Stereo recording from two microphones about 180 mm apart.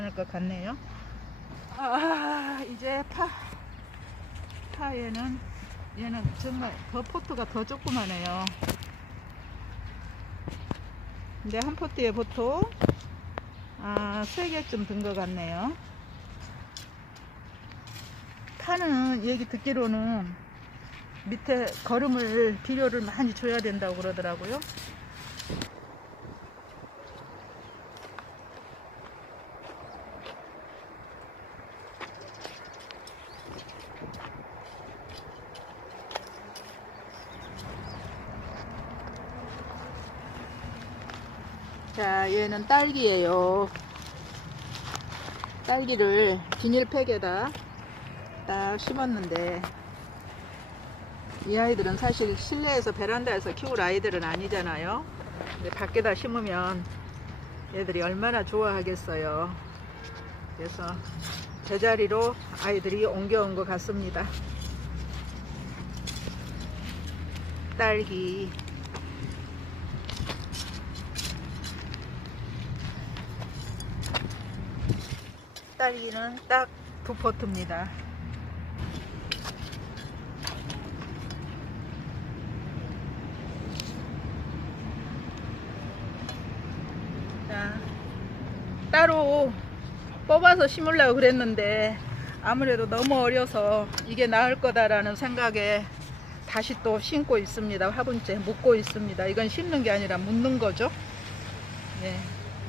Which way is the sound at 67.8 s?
10° right (ahead or behind).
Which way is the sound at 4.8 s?
15° right (ahead or behind).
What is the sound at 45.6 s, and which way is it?
Speech, 25° left (ahead or behind).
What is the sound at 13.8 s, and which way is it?
Speech, 15° right (ahead or behind).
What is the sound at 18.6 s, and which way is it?
Speech, 15° right (ahead or behind).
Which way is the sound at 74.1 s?
15° left (ahead or behind).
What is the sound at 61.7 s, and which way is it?
Speech, 15° right (ahead or behind).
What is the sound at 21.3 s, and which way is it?
Speech, 15° right (ahead or behind).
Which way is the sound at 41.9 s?
15° left (ahead or behind).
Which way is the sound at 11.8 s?
15° right (ahead or behind).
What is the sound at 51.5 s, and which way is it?
Speech, 20° left (ahead or behind).